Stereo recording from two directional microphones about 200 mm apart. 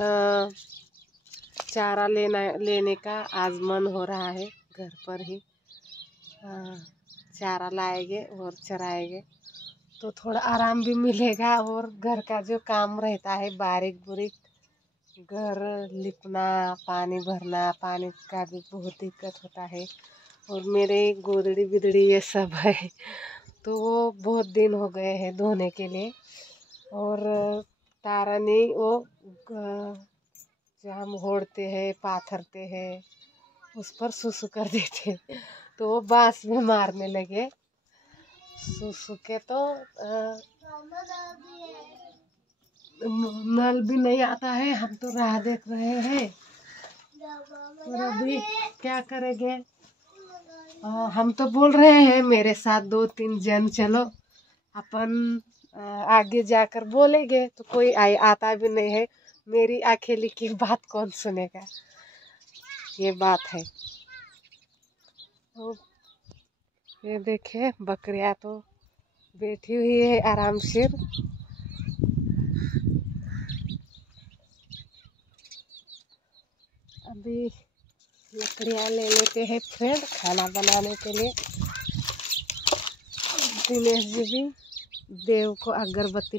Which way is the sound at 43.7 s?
25° left (ahead or behind).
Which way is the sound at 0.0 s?
10° left (ahead or behind).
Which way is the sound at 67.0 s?
20° right (ahead or behind).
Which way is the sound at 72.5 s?
45° right (ahead or behind).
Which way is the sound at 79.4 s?
30° left (ahead or behind).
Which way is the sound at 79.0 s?
50° left (ahead or behind).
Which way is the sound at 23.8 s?
20° left (ahead or behind).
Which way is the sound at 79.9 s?
50° left (ahead or behind).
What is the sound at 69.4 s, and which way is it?
Speech, 20° left (ahead or behind).